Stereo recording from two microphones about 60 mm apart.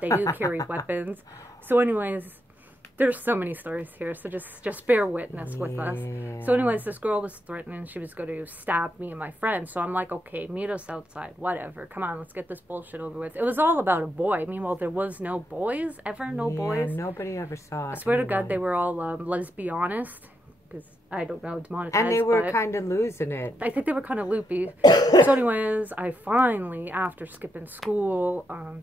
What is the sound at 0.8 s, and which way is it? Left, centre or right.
A woman's voice, right.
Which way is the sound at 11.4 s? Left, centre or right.
Right.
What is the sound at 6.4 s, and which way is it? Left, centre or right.
A woman's voice, right.